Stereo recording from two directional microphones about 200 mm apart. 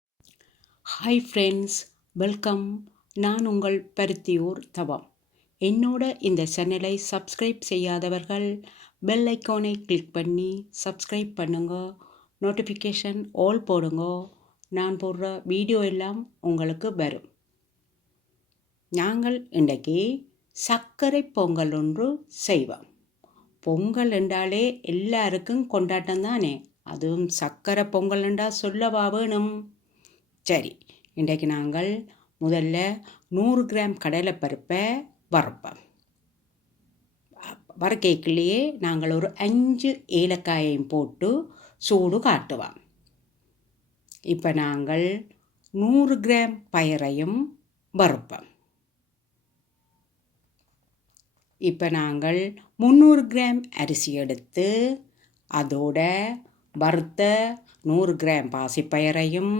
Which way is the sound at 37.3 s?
40° left (ahead or behind).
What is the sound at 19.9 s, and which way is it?
Speech, 35° left (ahead or behind).